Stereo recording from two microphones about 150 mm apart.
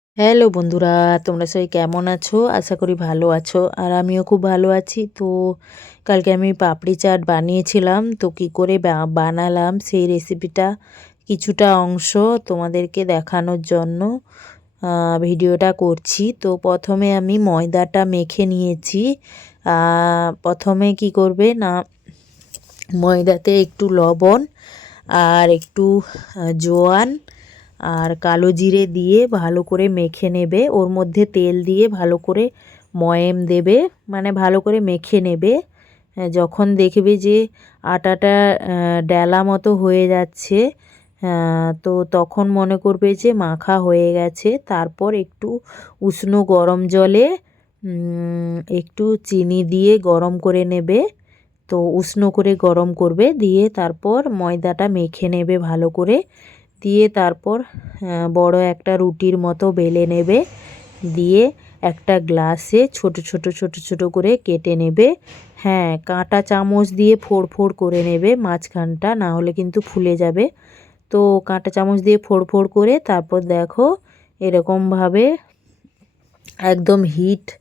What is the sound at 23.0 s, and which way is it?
Speech, 25° left (ahead or behind).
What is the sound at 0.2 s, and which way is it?
Speech, 20° left (ahead or behind).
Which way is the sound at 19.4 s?
20° left (ahead or behind).